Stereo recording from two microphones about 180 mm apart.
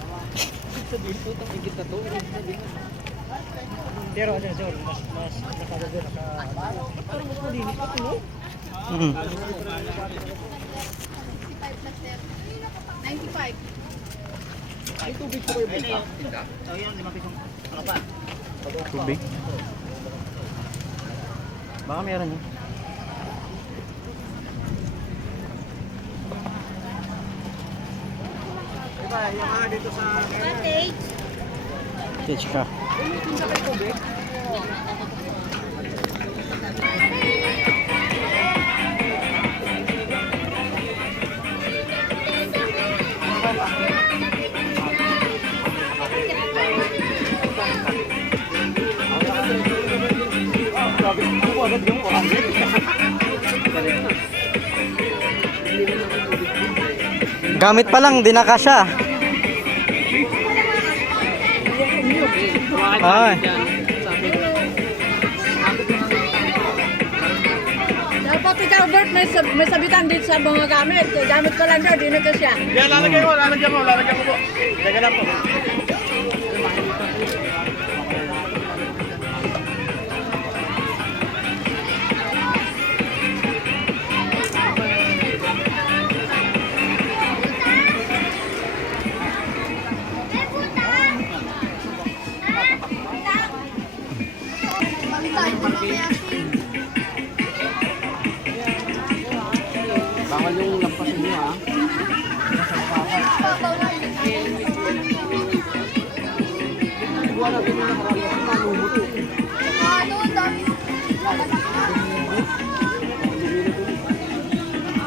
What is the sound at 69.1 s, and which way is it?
Speech, 45° left (ahead or behind).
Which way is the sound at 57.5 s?
20° right (ahead or behind).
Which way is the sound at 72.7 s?
45° right (ahead or behind).